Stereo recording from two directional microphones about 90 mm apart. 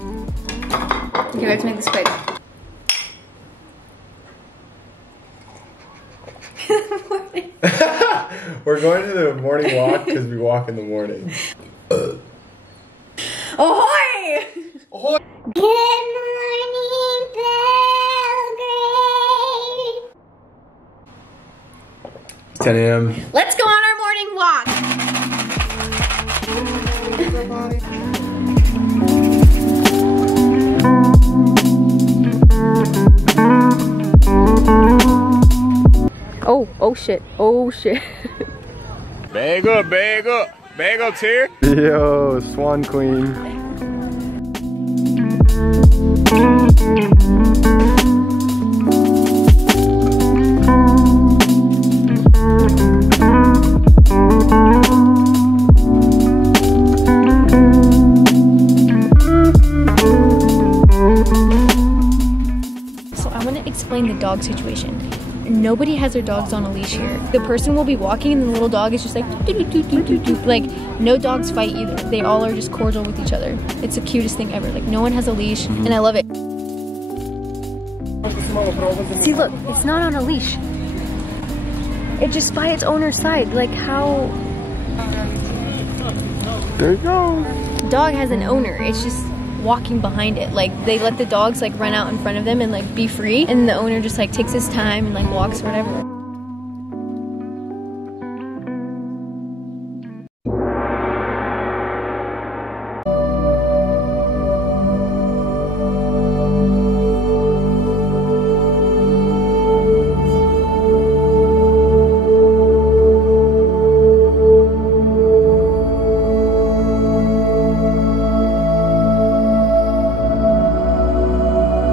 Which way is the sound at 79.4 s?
25° left (ahead or behind).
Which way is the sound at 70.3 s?
5° right (ahead or behind).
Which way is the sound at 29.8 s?
Centre (ahead or behind).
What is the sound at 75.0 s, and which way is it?
Speech, centre (ahead or behind).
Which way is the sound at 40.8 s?
Centre (ahead or behind).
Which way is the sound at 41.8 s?
15° right (ahead or behind).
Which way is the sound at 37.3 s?
15° right (ahead or behind).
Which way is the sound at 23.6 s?
15° right (ahead or behind).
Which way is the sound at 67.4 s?
5° right (ahead or behind).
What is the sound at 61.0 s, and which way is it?
Music, centre (ahead or behind).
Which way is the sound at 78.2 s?
20° left (ahead or behind).